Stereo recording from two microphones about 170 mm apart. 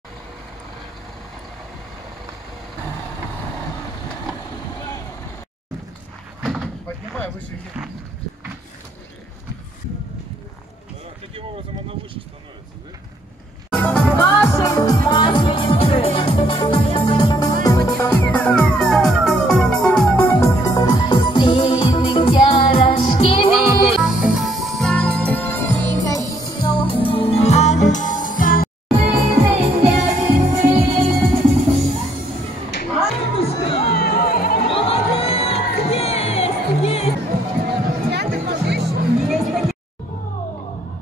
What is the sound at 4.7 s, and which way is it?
Vehicle, 20° left (ahead or behind).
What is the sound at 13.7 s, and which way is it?
Music, 5° left (ahead or behind).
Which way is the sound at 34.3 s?
55° left (ahead or behind).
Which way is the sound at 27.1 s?
35° left (ahead or behind).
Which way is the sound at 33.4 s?
35° left (ahead or behind).